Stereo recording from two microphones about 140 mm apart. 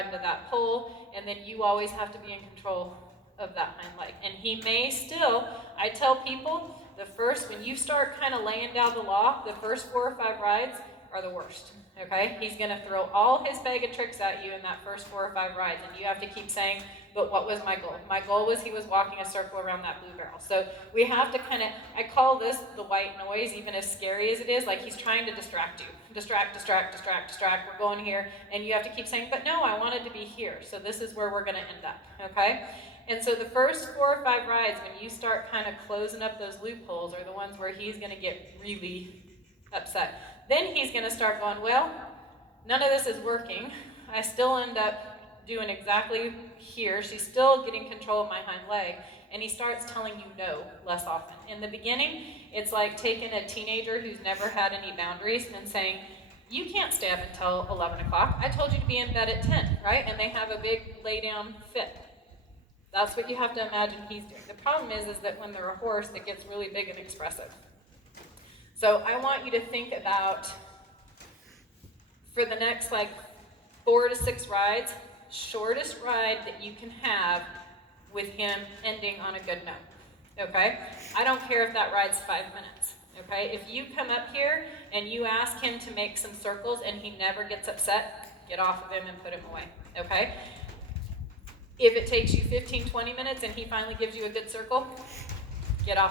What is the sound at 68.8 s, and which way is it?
A woman's voice, 40° left (ahead or behind).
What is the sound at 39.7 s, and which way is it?
A woman's voice, 40° left (ahead or behind).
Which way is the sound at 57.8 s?
40° left (ahead or behind).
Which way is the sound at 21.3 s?
40° left (ahead or behind).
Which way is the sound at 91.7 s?
35° left (ahead or behind).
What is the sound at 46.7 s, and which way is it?
A woman's voice, 35° left (ahead or behind).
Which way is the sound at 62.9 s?
40° left (ahead or behind).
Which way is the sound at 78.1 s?
35° left (ahead or behind).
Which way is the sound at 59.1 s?
35° left (ahead or behind).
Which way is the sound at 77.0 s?
40° left (ahead or behind).